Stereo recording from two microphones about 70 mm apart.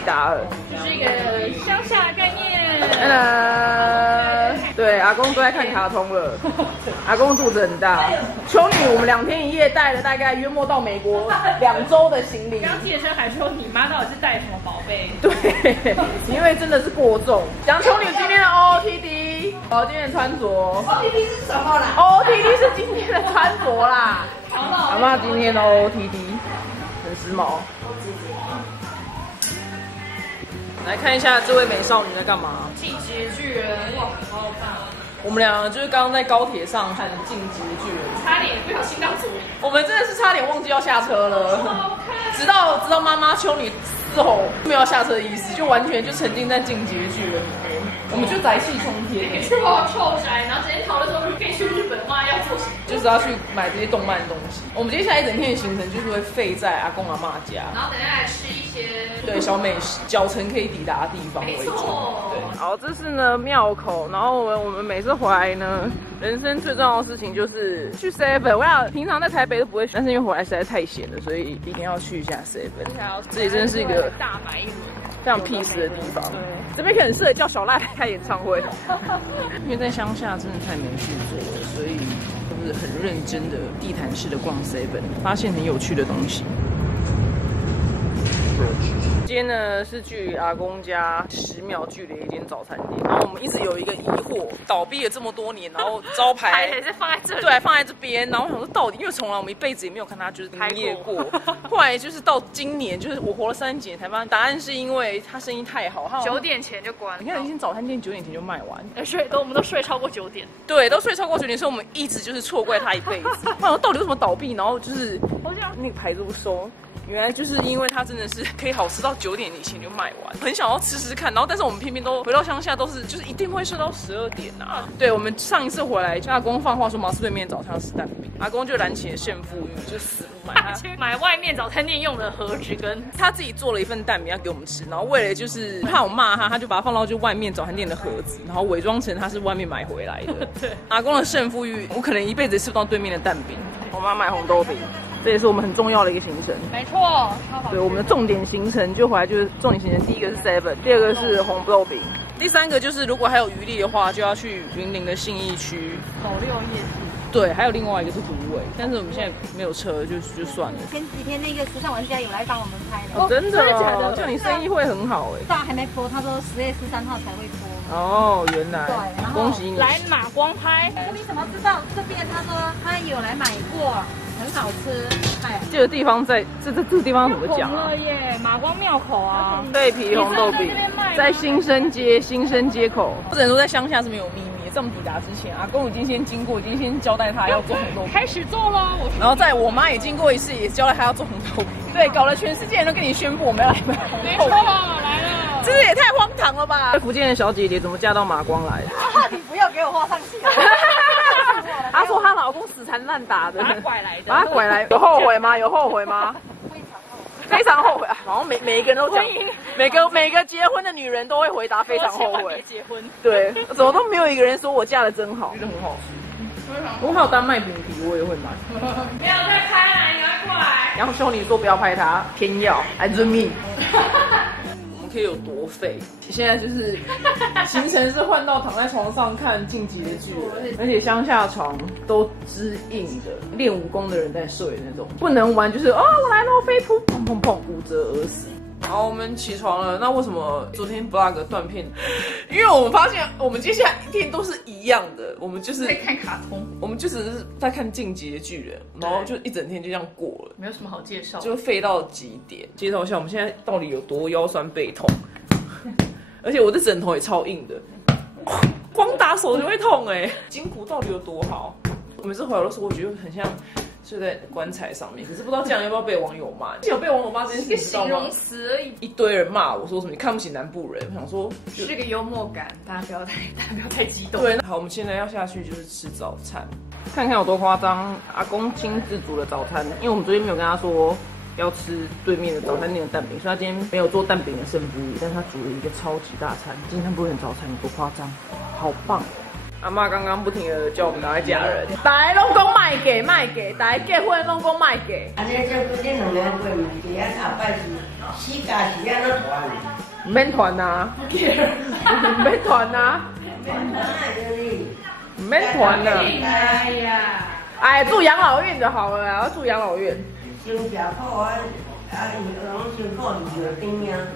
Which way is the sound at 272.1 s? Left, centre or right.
Left.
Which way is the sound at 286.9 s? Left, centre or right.
Left.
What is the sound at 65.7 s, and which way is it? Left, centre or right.
Speech, right.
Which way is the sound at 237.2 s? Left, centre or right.
Right.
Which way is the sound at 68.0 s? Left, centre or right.
Centre.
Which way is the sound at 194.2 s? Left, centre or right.
Right.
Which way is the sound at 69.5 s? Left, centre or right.
Centre.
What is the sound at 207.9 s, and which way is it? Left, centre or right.
Speech, centre.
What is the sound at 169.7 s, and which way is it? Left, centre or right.
Speech, left.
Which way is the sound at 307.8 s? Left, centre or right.
Centre.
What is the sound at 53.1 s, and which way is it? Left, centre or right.
A woman's voice, left.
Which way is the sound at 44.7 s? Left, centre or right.
Centre.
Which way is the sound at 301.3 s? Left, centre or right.
Left.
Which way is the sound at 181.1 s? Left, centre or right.
Right.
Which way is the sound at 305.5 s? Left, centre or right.
Right.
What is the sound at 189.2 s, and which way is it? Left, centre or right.
Speech, left.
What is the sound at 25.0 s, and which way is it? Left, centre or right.
Speech, left.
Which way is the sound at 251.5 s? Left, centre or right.
Centre.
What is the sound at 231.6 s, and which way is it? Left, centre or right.
Speech, left.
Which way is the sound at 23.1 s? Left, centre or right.
Centre.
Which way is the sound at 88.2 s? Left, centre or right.
Left.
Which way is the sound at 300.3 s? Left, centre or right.
Right.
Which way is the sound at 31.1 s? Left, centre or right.
Centre.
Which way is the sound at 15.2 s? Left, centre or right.
Centre.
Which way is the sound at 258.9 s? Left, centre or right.
Centre.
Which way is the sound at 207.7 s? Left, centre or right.
Left.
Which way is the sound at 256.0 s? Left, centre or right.
Right.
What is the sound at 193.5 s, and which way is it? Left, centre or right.
Speech, right.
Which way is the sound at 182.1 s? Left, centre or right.
Left.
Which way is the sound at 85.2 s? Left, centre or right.
Centre.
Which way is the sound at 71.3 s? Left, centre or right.
Left.